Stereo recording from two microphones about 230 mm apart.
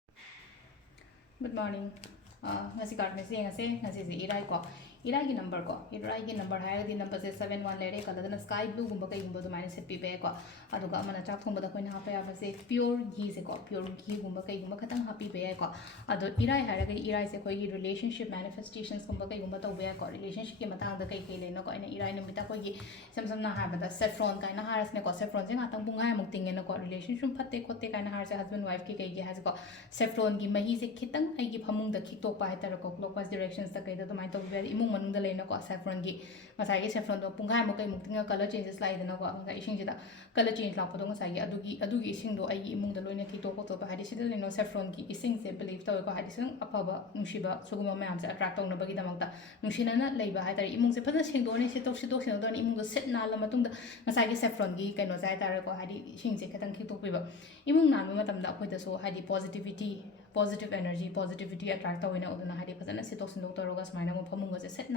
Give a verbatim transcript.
Good morning. Uh, ngasi card me se ngase ngasi se irai ko irai ki number ko irai ki number hai di number se seven one lere kala na sky blue gumba kai gumba do minus happy be ko aduga mana chak thomba da koina hapa ya ba se pure ghee se ko pure ghee gumba kai gumba khatang happy be ko adu irai hara ga irai se koi gi relationship manifestations gumba kai gumba to be ko relationship ki matang da kai kai le no ko ina irai no mita koi gi sam sam na ha ba da saffron kai na haras ne ko saffron se ngatang bunga muk ting ne ko relationship phatte khote kai na har se husband wife ki kai gi has ko saffron gi mahi se khitang ai gi phamung da khik tok pa ha tar ko clockwise directions da kai da to mai to be imung manung da le na ko saffron gi masai gi saffron do punga mo kai muk tinga color changes lai da na ko anga ising ji da color change la podong sai gi adu gi adu gi ising do ai imung da loina ki to ko to ba hadi sidal no saffron gi ising se believe to ko hadi sang apaba nushiba suguma mayam se attract tong na ba gi da mak da nushina na lai ba ha tar imung se phada sing do ne se tok se tok se do ni imung do set na la matung da masai gi saffron gi kai no sai tar ko hadi ising se khatang ki tok bi ba imung na ma matam da khoi da so hadi positivity positive energy positivity attract to ina oduna hadi phada na se tok sin do to ro ga smai na mo phamung ga se set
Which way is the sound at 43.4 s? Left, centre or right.
Left.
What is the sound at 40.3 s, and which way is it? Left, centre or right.
A woman's voice, left.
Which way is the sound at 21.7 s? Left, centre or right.
Left.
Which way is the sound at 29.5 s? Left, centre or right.
Left.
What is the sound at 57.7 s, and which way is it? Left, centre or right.
A woman's voice, left.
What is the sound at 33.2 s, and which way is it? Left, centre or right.
A woman's voice, left.